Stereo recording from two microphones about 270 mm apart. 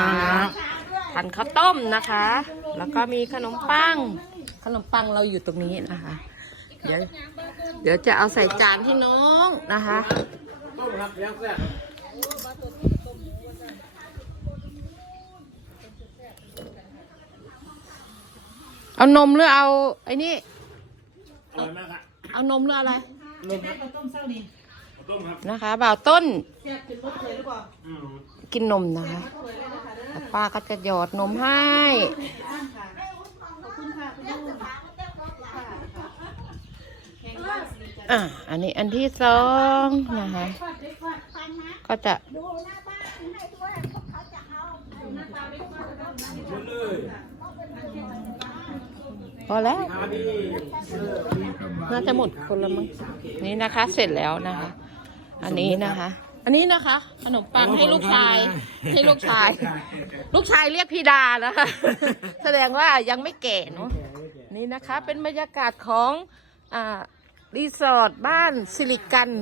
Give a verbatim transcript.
ทานข้าวต้มนะคะแล้วก็มีขนมปังขนมปังเราอยู่ตรงนี้นะคะเดี๋ยวเดี๋ยวจะเอาใส่จานให้น้องนะคะเอานมหรือเอาไอ้นี่เอานมหรืออะไรนมนะคะบ่าวต้นกินนมนะคะป้าก็จะหยอดนมให้อ่ะอันนี้อันที่สองนะคะก็จะพอแล้วน่าจะหมดคนละมั้งนี่นะคะเสร็จแล้วนะคะอันนี้นะคะอันนี้นะคะขนมปังให้ลูกชายให้ลูกชายลูกชายเรียกพี่ดานะคะแสดงว่ายังไม่แก่เนาะนี่นะคะเป็นบรรยากาศของอ่ารีสอร์ทบ้านสิริกัน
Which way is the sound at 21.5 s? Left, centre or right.
Centre.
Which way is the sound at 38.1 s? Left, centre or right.
Centre.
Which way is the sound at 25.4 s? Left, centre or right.
Centre.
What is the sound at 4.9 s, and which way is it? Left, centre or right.
A woman's voice, centre.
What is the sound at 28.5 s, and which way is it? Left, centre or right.
Speech, centre.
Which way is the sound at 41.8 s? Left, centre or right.
Centre.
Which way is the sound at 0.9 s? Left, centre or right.
Centre.